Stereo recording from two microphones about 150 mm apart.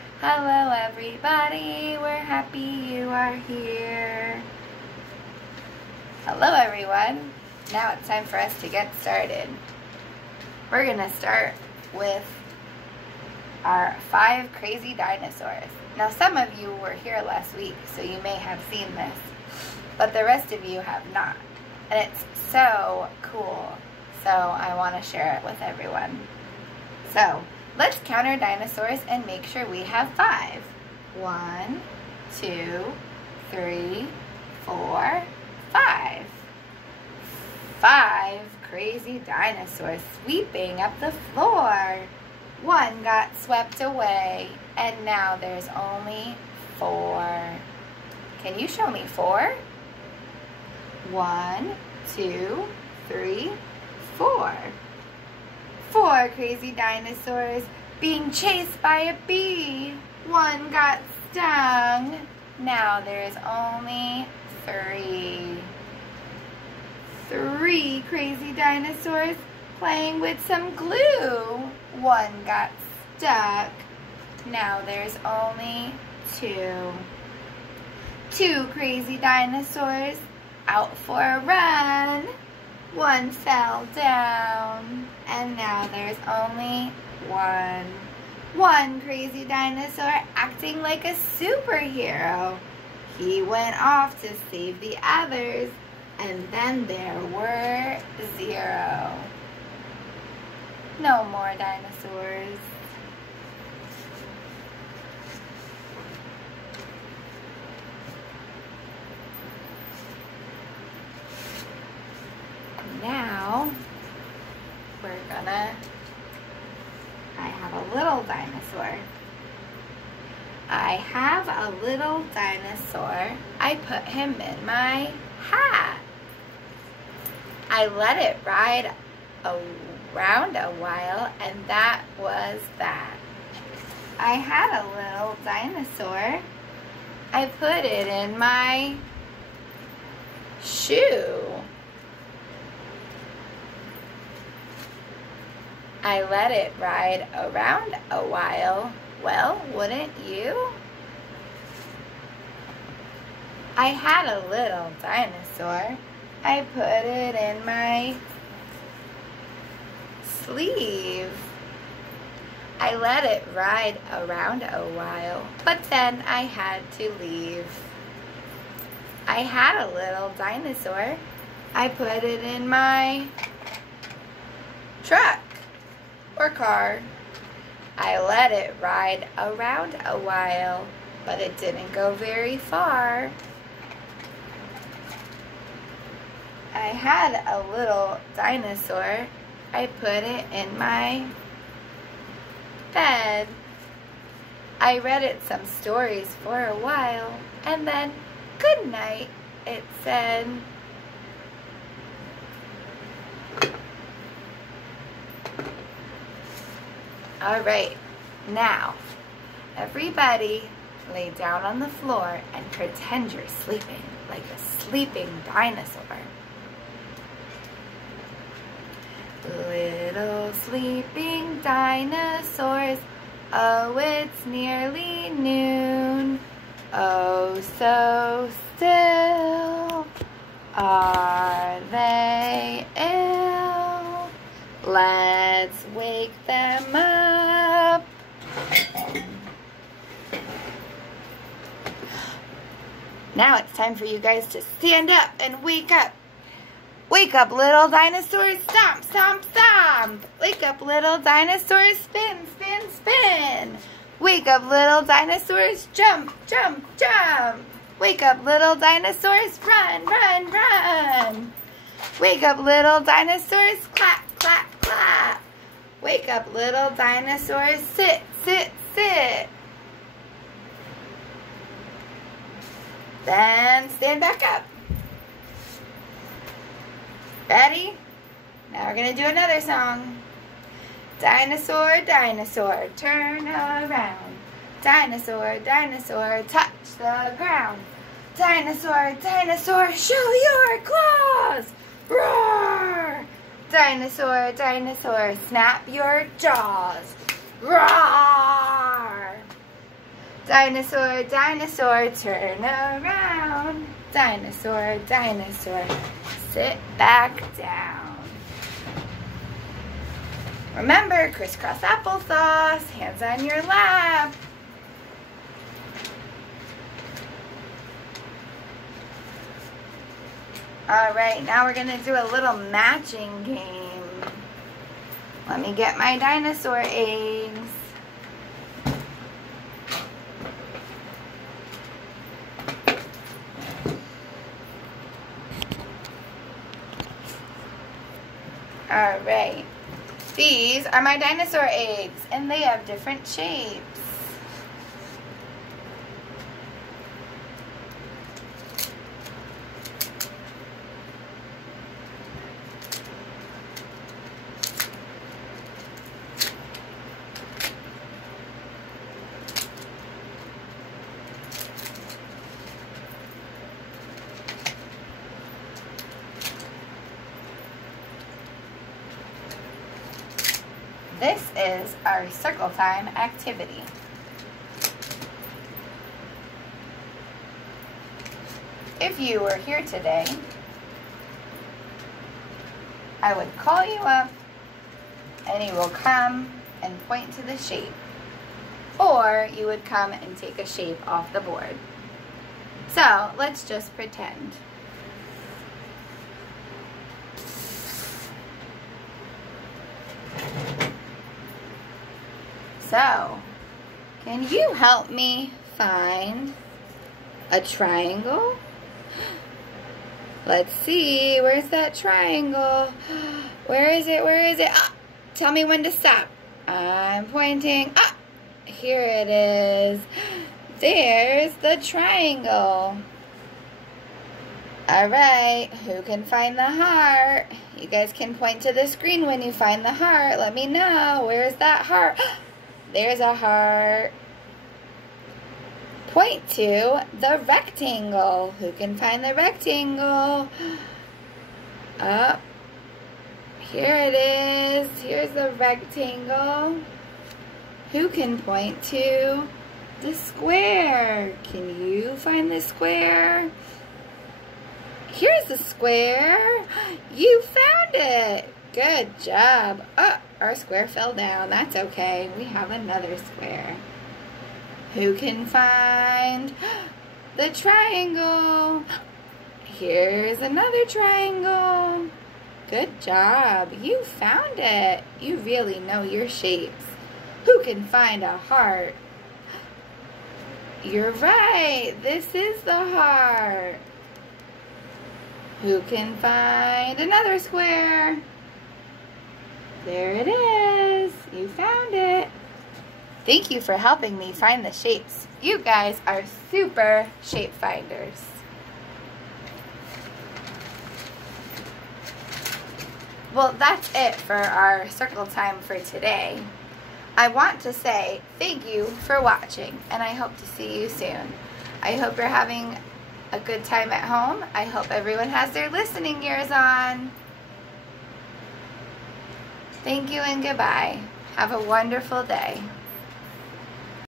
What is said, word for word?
Hello everybody, we're happy you are here. Hello everyone. Now it's time for us to get started. We're gonna start with our five crazy dinosaurs. Now some of you were here last week, so you may have seen this, but the rest of you have not. And it's so cool, so I want to share it with everyone. So let's count our dinosaurs and make sure we have five. One, two, three, four, five. Five crazy dinosaurs sweeping up the floor. One got swept away, and now there's only four. Can you show me four? One, two, three, four. Four crazy dinosaurs being chased by a bee. One got stung. Now there's only three. Three crazy dinosaurs playing with some glue. One got stuck. Now there's only two. Two crazy dinosaurs out for a run. One fell down, and now there's only one. One crazy dinosaur acting like a superhero. He went off to save the others, and then there were zero. No more dinosaurs. Now, we're gonna, I have a little dinosaur. I have a little dinosaur. I put him in my hat. I let it ride around a while, and that was that. I had a little dinosaur. I put it in my shoe. I let it ride around a while. Well, wouldn't you? I had a little dinosaur. I put it in my sleeve. I let it ride around a while, but then I had to leave. I had a little dinosaur. I put it in my truck or car. I let it ride around a while, but it didn't go very far. I had a little dinosaur. I put it in my bed. I read it some stories for a while, and then, good night, it said. All right, now, everybody lay down on the floor and pretend you're sleeping like a sleeping dinosaur. Little sleeping dinosaurs, oh, it's nearly noon. Oh, so still, are they ill? Let's wake them up. Now it's time for you guys to stand up and wake up. Wake up, little dinosaurs, stomp, stomp, stomp. Wake up, little dinosaurs, spin, spin, spin. Wake up, little dinosaurs, jump, jump, jump. Wake up, little dinosaurs, run, run, run. Wake up, little dinosaurs, clap, clap, clap. Wake up, little dinosaurs, sit, sit, sit. Then stand back up. Ready? Now we're going to do another song. Dinosaur, dinosaur, turn around. Dinosaur, dinosaur, touch the ground. Dinosaur, dinosaur, show your claws. Roar! Dinosaur, dinosaur, snap your jaws. Roar! Dinosaur, dinosaur, turn around. Dinosaur, dinosaur, sit back down. Remember, crisscross applesauce, hands on your lap. Alright, now we're going to do a little matching game. Let me get my dinosaur eggs. Alright, these are my dinosaur eggs, and they have different shapes. This is our circle time activity. If you were here today, I would call you up and you will come and point to the shape. Or you would come and take a shape off the board. So let's just pretend. So, can you help me find a triangle? Let's see, where's that triangle? Where is it, where is it? Ah, tell me when to stop. I'm pointing. Ah, here it is. There's the triangle. All right, who can find the heart? You guys can point to the screen when you find the heart. Let me know, where's that heart? There's a heart. Point to the rectangle. Who can find the rectangle? Up. Here it is. Here's the rectangle. Who can point to the square? Can you find the square? Here's the square. You found it. Good job. Oh, our square fell down. That's okay. We have another square. Who can find the triangle? Here's another triangle. Good job. You found it. You really know your shapes. Who can find a heart? You're right. This is the heart. Who can find another square? There it is. You found it. Thank you for helping me find the shapes. You guys are super shape finders. Well, that's it for our circle time for today. I want to say thank you for watching, and I hope to see you soon. I hope you're having a good time at home. I hope everyone has their listening ears on. Thank you and goodbye. Have a wonderful day.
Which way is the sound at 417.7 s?
75° left (ahead or behind).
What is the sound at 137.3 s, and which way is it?
A woman's voice, 10° right (ahead or behind).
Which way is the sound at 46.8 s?
5° right (ahead or behind).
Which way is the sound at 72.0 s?
5° right (ahead or behind).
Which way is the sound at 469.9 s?
30° left (ahead or behind).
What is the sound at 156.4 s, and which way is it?
Child singing, 5° right (ahead or behind).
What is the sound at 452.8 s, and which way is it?
Female singing, 35° left (ahead or behind).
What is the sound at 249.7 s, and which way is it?
A woman's voice, 25° left (ahead or behind).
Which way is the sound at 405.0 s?
70° left (ahead or behind).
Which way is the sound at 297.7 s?
20° left (ahead or behind).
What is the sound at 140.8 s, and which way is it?
A woman's voice, 5° right (ahead or behind).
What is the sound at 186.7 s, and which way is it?
A woman's voice, 10° right (ahead or behind).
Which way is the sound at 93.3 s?
10° right (ahead or behind).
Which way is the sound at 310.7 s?
Centre (ahead or behind).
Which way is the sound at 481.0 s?
35° left (ahead or behind).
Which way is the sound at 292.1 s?
15° left (ahead or behind).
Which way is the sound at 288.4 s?
10° right (ahead or behind).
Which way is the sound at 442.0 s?
30° left (ahead or behind).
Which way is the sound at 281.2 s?
20° left (ahead or behind).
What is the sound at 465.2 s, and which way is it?
Speech, 35° left (ahead or behind).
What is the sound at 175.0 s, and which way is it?
A woman's voice, 5° right (ahead or behind).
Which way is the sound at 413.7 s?
35° left (ahead or behind).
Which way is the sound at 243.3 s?
25° left (ahead or behind).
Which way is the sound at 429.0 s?
30° left (ahead or behind).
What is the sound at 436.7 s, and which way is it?
A woman's voice, 30° left (ahead or behind).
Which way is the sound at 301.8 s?
10° left (ahead or behind).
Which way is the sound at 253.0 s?
20° left (ahead or behind).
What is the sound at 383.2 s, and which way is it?
A woman's voice, 5° right (ahead or behind).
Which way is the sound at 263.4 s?
20° left (ahead or behind).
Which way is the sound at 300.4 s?
5° right (ahead or behind).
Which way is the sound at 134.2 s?
10° right (ahead or behind).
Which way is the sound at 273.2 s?
20° left (ahead or behind).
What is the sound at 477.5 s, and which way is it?
A woman's voice, 30° left (ahead or behind).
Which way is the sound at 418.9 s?
35° left (ahead or behind).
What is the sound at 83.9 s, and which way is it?
A woman's voice, 5° right (ahead or behind).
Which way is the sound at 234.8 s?
15° left (ahead or behind).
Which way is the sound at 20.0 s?
5° right (ahead or behind).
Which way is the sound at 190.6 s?
10° right (ahead or behind).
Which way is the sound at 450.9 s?
35° left (ahead or behind).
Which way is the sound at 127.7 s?
5° right (ahead or behind).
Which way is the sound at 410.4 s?
30° left (ahead or behind).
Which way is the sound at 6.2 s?
10° right (ahead or behind).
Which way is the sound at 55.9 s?
10° right (ahead or behind).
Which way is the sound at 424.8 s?
30° left (ahead or behind).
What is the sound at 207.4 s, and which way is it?
A woman's voice, 5° right (ahead or behind).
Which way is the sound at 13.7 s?
5° right (ahead or behind).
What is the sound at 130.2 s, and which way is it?
A woman's voice, 5° right (ahead or behind).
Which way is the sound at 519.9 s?
5° right (ahead or behind).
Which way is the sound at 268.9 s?
20° right (ahead or behind).